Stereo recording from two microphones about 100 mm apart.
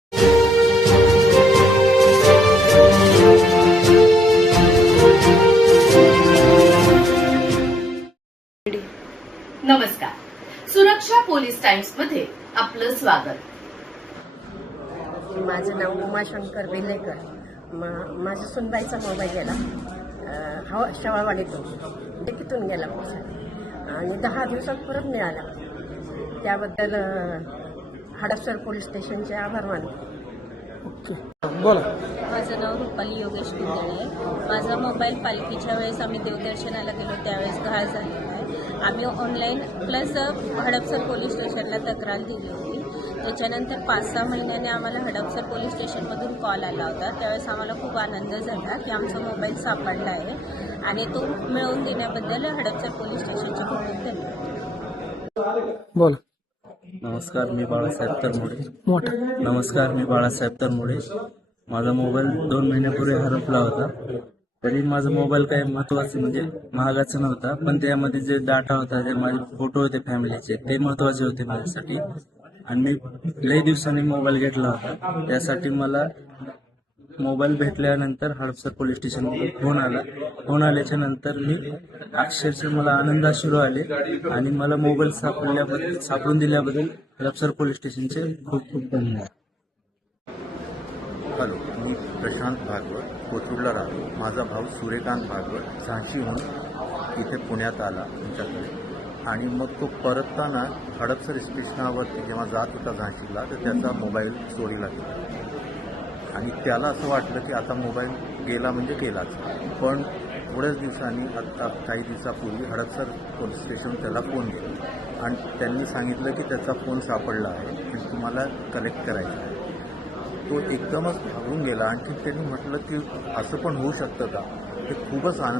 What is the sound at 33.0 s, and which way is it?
A woman's voice, 40° left (ahead or behind).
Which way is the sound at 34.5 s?
45° left (ahead or behind).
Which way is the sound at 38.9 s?
45° left (ahead or behind).